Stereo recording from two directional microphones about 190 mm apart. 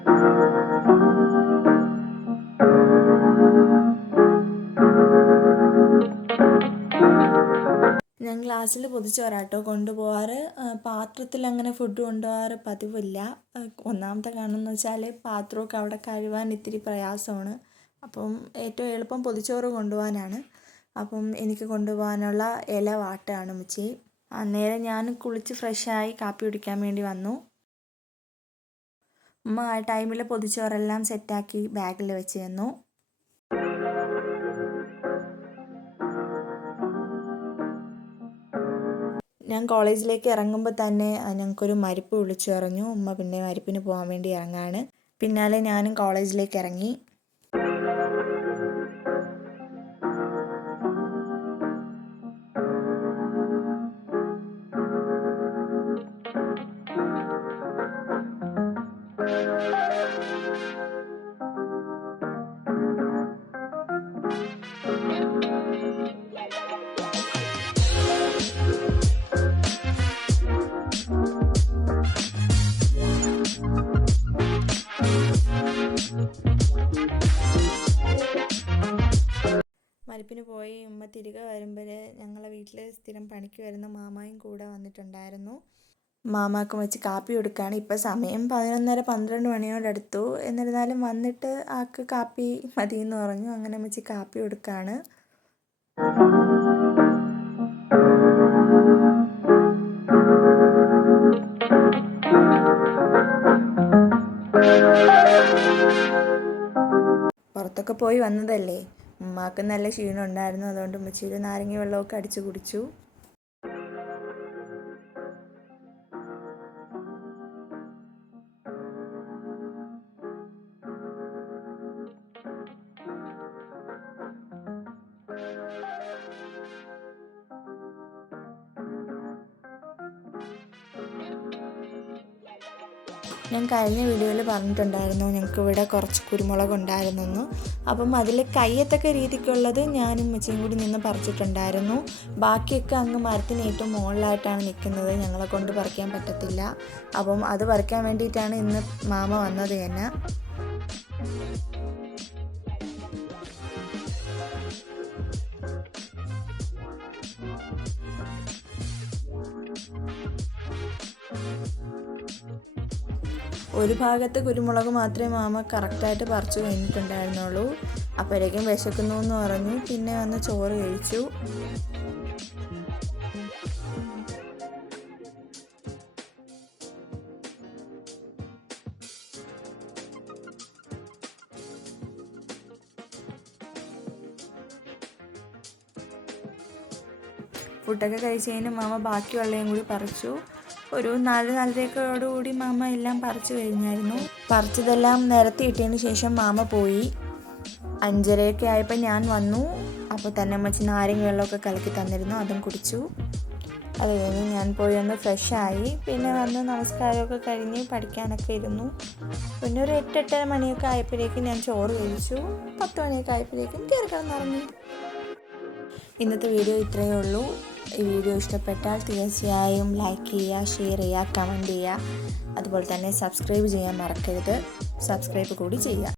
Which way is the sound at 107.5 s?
15° left (ahead or behind).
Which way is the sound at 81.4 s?
30° left (ahead or behind).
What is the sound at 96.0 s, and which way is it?
Organ, centre (ahead or behind).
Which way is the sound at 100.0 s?
Centre (ahead or behind).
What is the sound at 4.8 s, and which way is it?
Music, centre (ahead or behind).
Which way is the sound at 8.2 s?
20° left (ahead or behind).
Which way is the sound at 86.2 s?
15° left (ahead or behind).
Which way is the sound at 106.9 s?
Centre (ahead or behind).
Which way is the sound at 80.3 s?
30° left (ahead or behind).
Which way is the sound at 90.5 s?
15° left (ahead or behind).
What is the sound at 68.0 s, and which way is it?
Music, centre (ahead or behind).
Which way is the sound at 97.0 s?
Centre (ahead or behind).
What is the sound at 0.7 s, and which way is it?
Music, centre (ahead or behind).